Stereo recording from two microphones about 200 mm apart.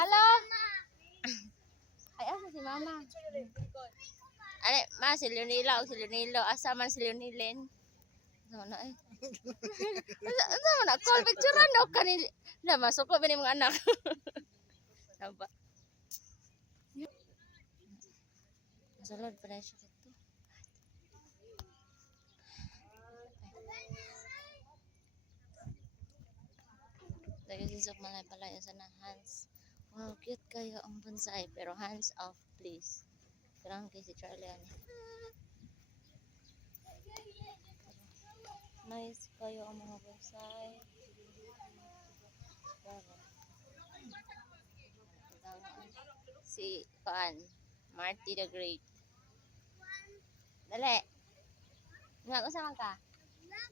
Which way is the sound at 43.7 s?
55° right (ahead or behind).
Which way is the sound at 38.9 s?
5° left (ahead or behind).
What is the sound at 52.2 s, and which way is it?
A woman's voice, 10° left (ahead or behind).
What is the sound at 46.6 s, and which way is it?
A woman's voice, 10° left (ahead or behind).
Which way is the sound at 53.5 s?
10° right (ahead or behind).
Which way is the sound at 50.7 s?
10° left (ahead or behind).